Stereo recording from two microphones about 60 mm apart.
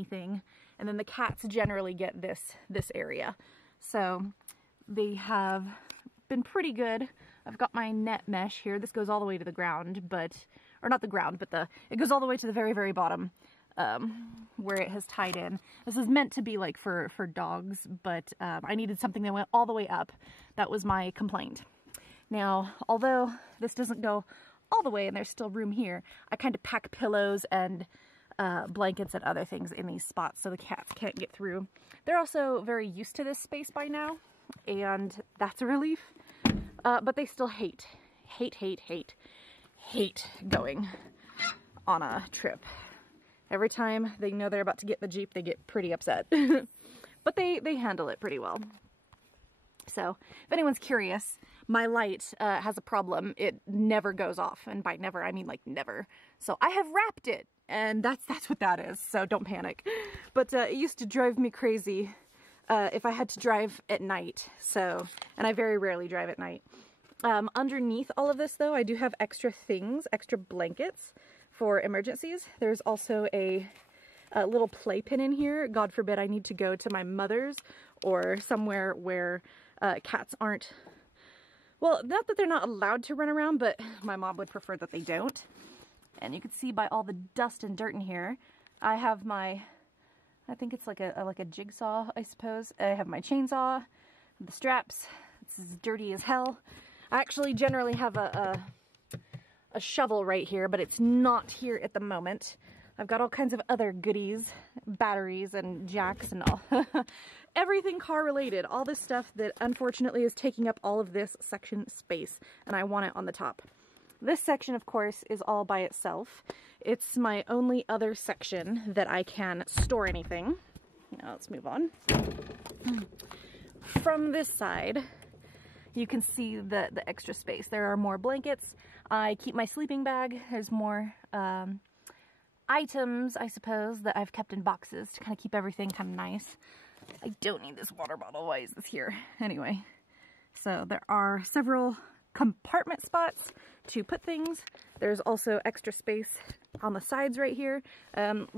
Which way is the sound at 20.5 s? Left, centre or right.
Left.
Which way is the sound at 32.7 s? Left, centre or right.
Right.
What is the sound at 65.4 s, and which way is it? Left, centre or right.
Speech, right.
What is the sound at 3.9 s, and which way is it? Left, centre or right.
Speech, left.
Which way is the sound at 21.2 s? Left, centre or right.
Left.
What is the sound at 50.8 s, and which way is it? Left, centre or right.
A woman's voice, centre.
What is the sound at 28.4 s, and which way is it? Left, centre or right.
Speech, centre.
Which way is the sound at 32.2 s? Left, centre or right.
Centre.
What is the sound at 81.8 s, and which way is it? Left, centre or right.
Speech, right.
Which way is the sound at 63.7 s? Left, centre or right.
Left.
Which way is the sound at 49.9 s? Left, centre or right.
Right.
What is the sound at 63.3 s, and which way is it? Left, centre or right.
Speech, left.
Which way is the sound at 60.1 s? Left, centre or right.
Right.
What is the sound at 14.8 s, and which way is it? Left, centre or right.
Speech, left.